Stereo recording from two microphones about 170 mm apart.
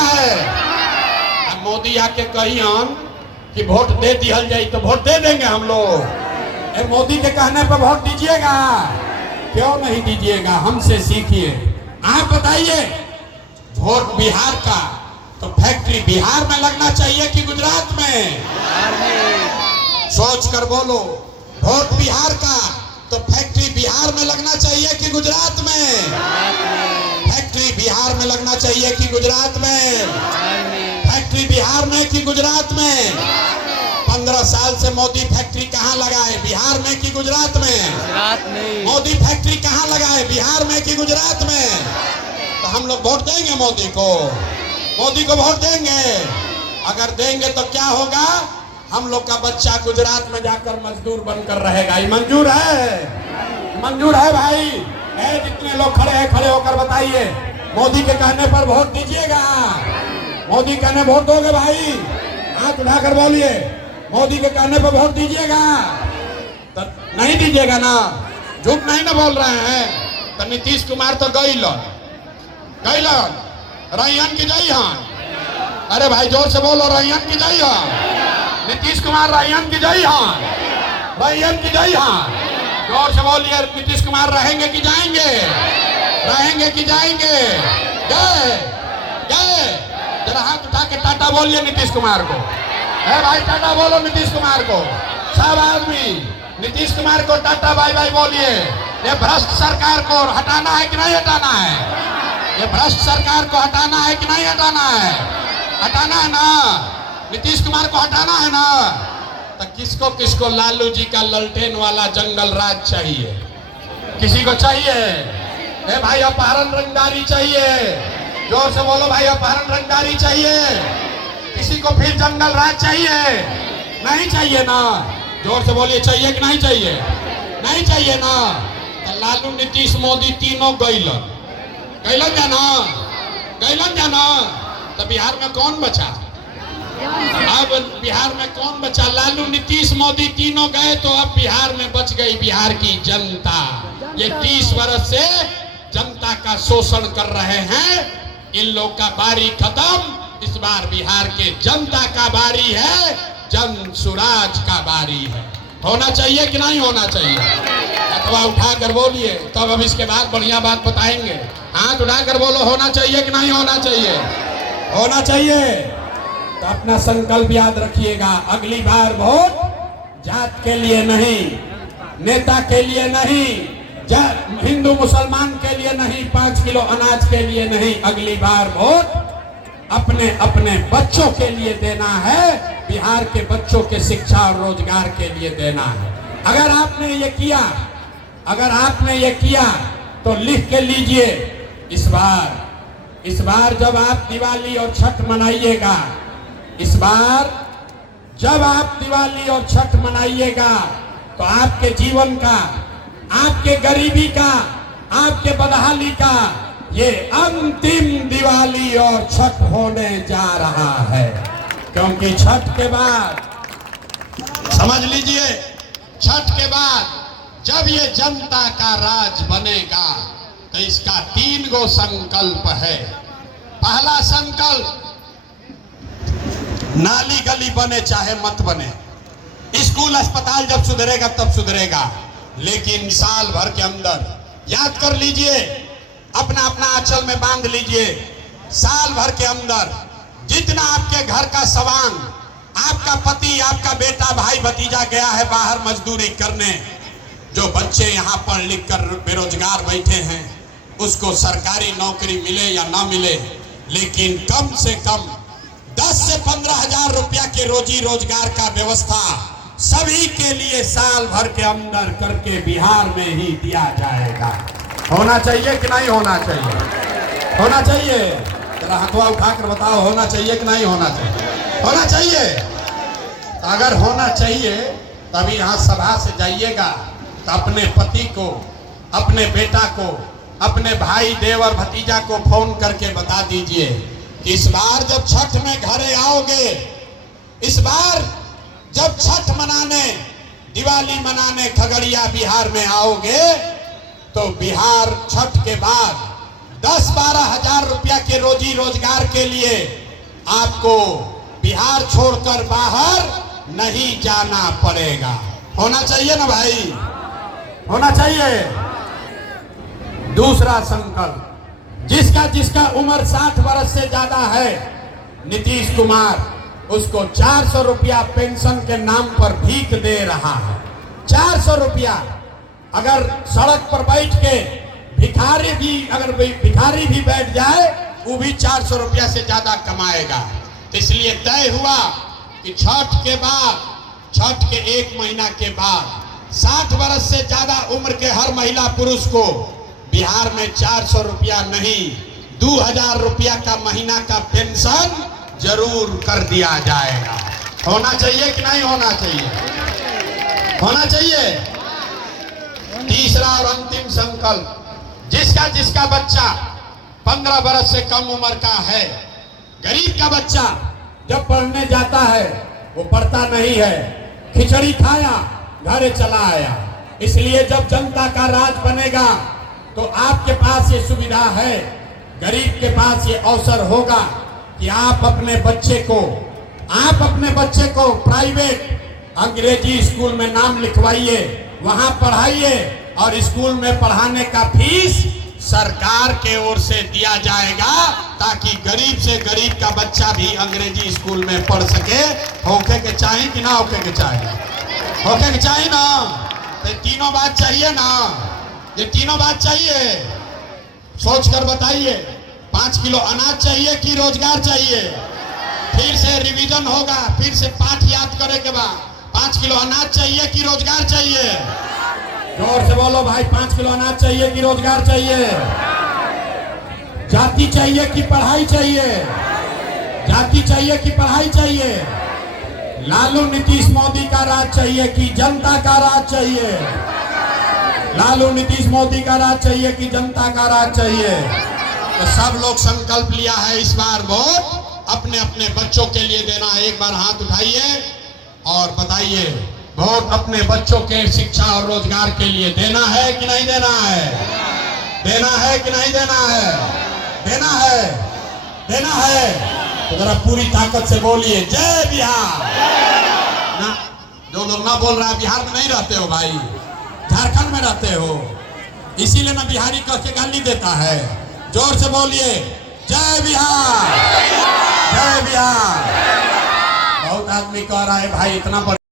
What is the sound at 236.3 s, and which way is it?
Music, 45° left (ahead or behind).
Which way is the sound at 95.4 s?
30° right (ahead or behind).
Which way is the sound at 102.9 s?
35° left (ahead or behind).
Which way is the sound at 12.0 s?
35° right (ahead or behind).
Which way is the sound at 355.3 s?
10° right (ahead or behind).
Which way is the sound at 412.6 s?
35° left (ahead or behind).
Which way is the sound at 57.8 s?
20° left (ahead or behind).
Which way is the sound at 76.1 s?
40° left (ahead or behind).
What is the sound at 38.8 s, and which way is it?
Speech, 40° left (ahead or behind).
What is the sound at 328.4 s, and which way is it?
Speech, 30° left (ahead or behind).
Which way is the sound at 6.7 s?
30° left (ahead or behind).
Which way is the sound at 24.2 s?
90° left.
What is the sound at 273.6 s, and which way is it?
A man's voice, 20° right (ahead or behind).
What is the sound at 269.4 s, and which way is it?
A man's voice, 40° right (ahead or behind).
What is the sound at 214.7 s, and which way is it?
Speech, 40° left (ahead or behind).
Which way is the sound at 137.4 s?
40° left (ahead or behind).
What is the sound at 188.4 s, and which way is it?
A man's voice, 30° left (ahead or behind).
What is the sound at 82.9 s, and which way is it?
A man's voice, 20° left (ahead or behind).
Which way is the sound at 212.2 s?
35° left (ahead or behind).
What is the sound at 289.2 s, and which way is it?
A man's voice, 45° left (ahead or behind).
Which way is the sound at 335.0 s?
40° left (ahead or behind).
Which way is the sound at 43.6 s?
45° left (ahead or behind).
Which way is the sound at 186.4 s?
30° left (ahead or behind).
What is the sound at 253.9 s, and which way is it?
Speech, 45° left (ahead or behind).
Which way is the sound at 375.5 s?
30° left (ahead or behind).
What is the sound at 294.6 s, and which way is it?
A man's voice, 40° left (ahead or behind).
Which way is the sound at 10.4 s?
40° right (ahead or behind).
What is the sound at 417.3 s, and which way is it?
Speech, 35° left (ahead or behind).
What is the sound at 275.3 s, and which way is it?
A man's voice, 20° right (ahead or behind).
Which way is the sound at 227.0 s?
40° left (ahead or behind).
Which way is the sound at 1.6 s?
35° left (ahead or behind).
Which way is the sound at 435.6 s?
90° left.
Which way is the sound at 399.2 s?
40° left (ahead or behind).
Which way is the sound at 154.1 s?
35° left (ahead or behind).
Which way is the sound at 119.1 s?
20° right (ahead or behind).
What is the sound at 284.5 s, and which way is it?
A man's voice, 40° left (ahead or behind).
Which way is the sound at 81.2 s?
20° right (ahead or behind).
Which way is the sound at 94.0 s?
20° right (ahead or behind).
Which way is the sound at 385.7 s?
35° left (ahead or behind).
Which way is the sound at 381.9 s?
30° left (ahead or behind).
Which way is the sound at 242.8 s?
40° left (ahead or behind).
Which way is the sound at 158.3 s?
45° left (ahead or behind).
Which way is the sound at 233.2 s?
45° left (ahead or behind).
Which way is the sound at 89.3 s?
40° left (ahead or behind).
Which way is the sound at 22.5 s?
90° left.